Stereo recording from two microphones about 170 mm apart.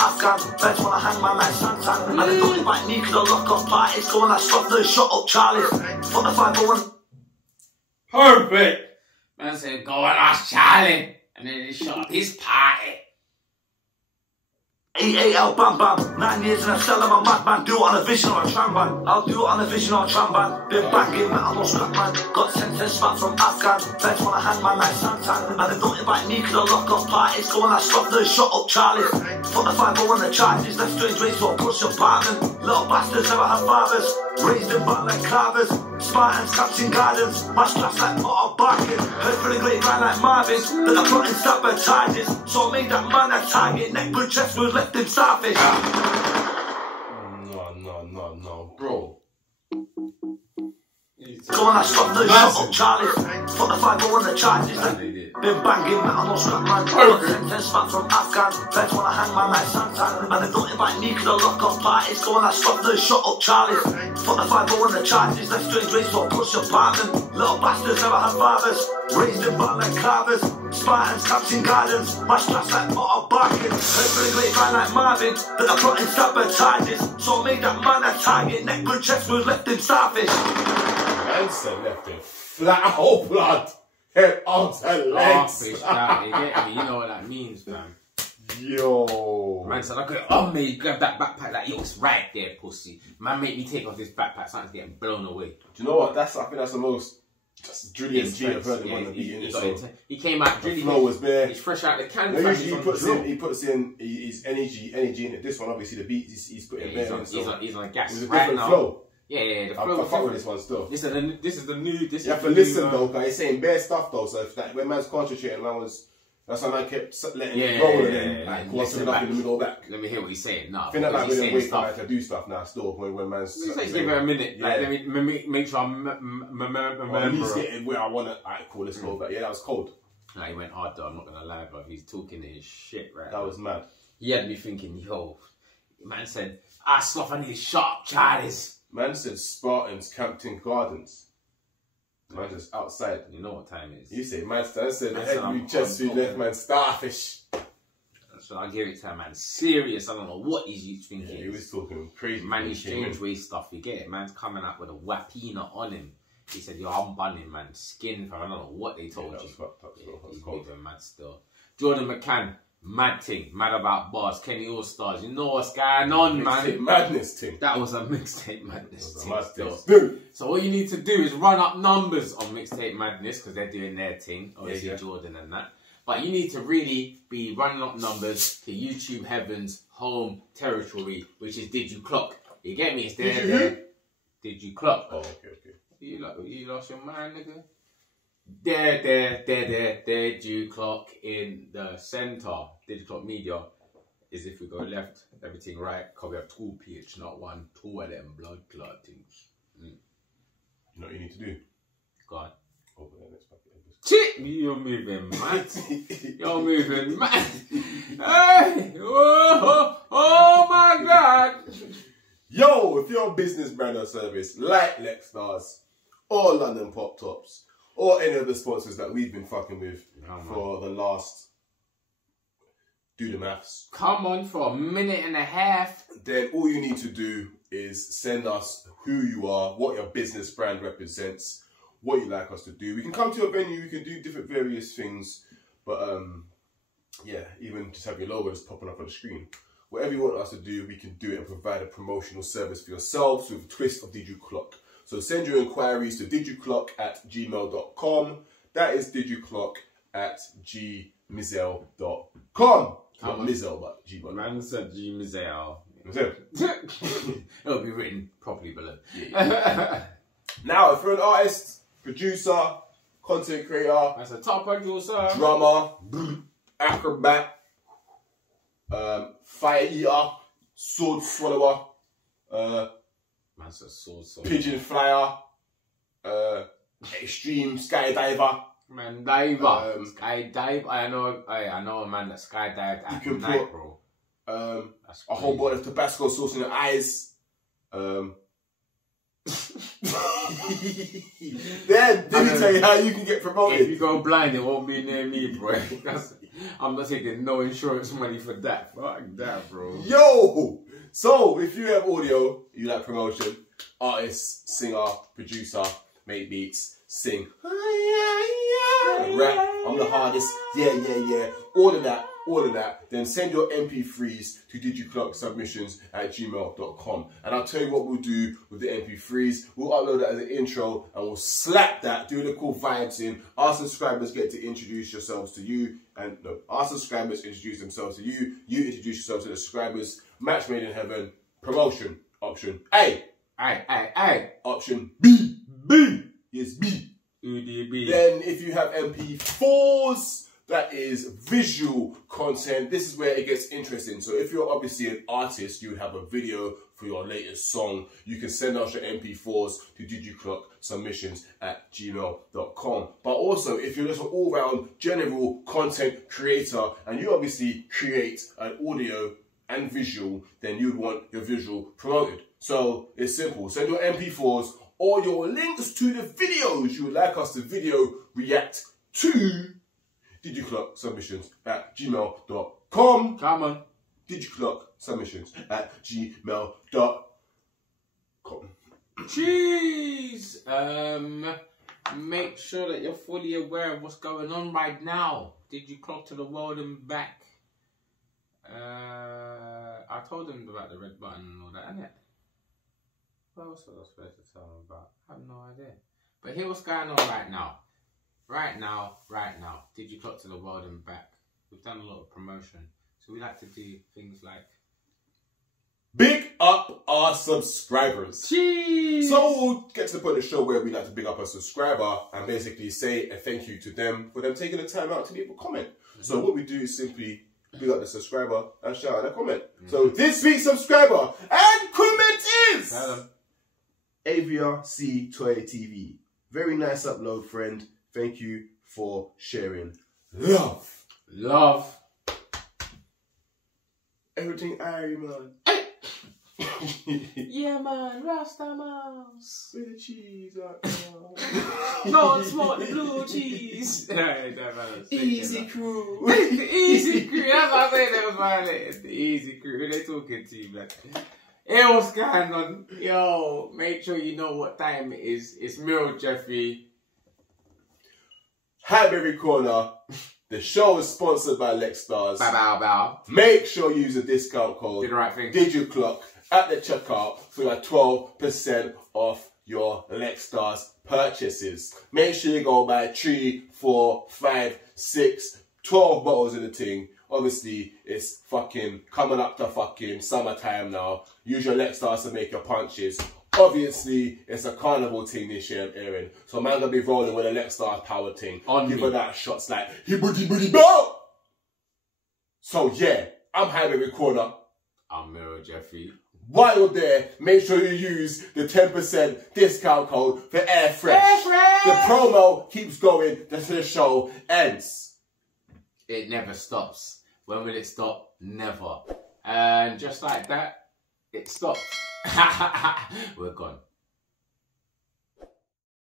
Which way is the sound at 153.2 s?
20° right (ahead or behind).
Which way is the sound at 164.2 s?
25° right (ahead or behind).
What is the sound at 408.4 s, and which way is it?
Speech, 25° right (ahead or behind).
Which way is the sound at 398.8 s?
25° right (ahead or behind).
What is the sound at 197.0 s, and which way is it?
Speech, 15° right (ahead or behind).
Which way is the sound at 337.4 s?
20° right (ahead or behind).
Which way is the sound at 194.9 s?
15° right (ahead or behind).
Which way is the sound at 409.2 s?
15° left (ahead or behind).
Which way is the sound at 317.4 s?
10° left (ahead or behind).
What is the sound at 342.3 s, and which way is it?
Speech, 10° left (ahead or behind).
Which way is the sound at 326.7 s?
15° left (ahead or behind).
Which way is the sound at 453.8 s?
20° right (ahead or behind).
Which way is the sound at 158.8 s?
20° right (ahead or behind).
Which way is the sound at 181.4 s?
20° right (ahead or behind).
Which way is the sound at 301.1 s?
10° left (ahead or behind).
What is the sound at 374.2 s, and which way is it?
Speech, 15° left (ahead or behind).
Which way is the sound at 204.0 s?
25° right (ahead or behind).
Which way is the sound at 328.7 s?
15° left (ahead or behind).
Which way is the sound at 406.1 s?
15° left (ahead or behind).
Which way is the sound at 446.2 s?
20° right (ahead or behind).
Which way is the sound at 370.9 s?
15° left (ahead or behind).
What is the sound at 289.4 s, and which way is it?
Cough, 25° right (ahead or behind).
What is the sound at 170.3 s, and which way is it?
Speech, 25° right (ahead or behind).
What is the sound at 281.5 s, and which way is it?
A man's voice, 20° right (ahead or behind).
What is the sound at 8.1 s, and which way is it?
Speech, centre (ahead or behind).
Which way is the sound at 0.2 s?
Centre (ahead or behind).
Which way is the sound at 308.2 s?
10° left (ahead or behind).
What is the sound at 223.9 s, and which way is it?
Speech, 25° right (ahead or behind).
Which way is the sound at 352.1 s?
15° left (ahead or behind).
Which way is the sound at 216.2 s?
15° left (ahead or behind).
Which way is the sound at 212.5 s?
10° left (ahead or behind).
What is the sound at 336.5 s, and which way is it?
Speech, 15° left (ahead or behind).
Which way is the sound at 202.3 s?
20° right (ahead or behind).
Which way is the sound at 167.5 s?
25° right (ahead or behind).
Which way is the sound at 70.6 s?
Centre (ahead or behind).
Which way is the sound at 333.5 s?
25° right (ahead or behind).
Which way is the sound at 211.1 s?
25° right (ahead or behind).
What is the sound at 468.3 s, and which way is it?
Speech, 10° left (ahead or behind).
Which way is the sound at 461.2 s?
10° left (ahead or behind).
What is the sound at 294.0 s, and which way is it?
A man's voice, 20° right (ahead or behind).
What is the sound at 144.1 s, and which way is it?
Speech, 15° left (ahead or behind).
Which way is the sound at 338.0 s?
15° left (ahead or behind).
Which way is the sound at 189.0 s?
15° right (ahead or behind).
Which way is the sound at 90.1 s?
20° right (ahead or behind).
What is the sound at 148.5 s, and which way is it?
Speech, 20° right (ahead or behind).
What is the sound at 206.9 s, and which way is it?
Speech, 25° right (ahead or behind).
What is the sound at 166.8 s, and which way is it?
Speech, 15° left (ahead or behind).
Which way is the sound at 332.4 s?
10° left (ahead or behind).